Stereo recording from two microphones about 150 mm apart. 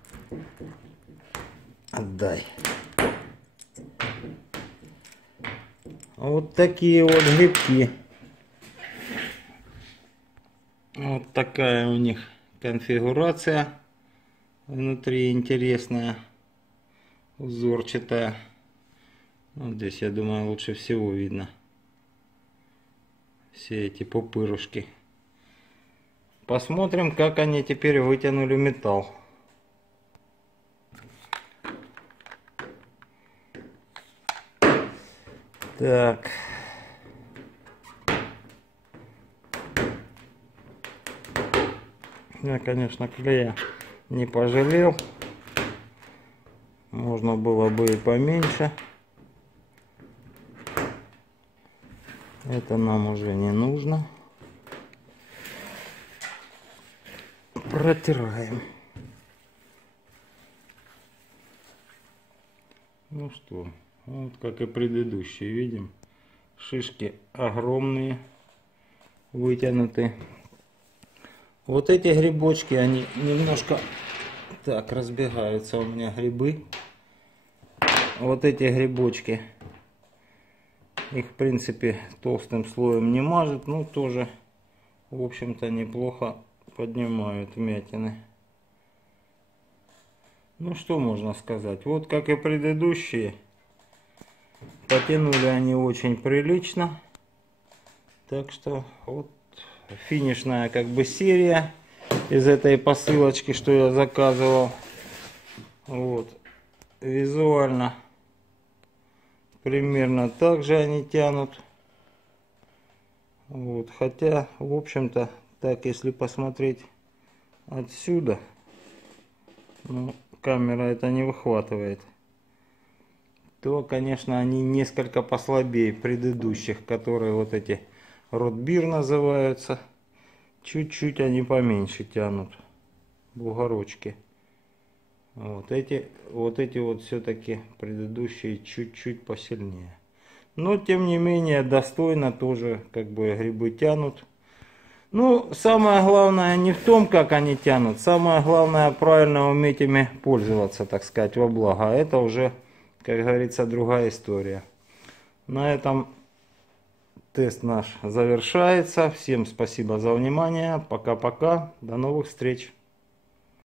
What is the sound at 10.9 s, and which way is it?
Speech, centre (ahead or behind).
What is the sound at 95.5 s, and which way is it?
Speech, 20° right (ahead or behind).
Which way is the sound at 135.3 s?
5° right (ahead or behind).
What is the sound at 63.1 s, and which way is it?
Speech, 10° left (ahead or behind).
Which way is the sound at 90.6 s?
10° right (ahead or behind).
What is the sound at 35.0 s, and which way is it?
Door, 15° left (ahead or behind).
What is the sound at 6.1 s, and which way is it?
Speech, 20° left (ahead or behind).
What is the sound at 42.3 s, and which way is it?
Speech, 10° left (ahead or behind).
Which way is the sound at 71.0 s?
10° right (ahead or behind).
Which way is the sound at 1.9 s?
30° left (ahead or behind).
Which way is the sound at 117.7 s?
5° right (ahead or behind).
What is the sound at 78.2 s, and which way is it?
Speech, 15° right (ahead or behind).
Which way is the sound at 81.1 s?
15° right (ahead or behind).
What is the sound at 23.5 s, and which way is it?
Speech, centre (ahead or behind).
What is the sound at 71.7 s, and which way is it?
Speech, 30° right (ahead or behind).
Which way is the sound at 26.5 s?
10° left (ahead or behind).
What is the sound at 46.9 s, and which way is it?
Speech, 20° left (ahead or behind).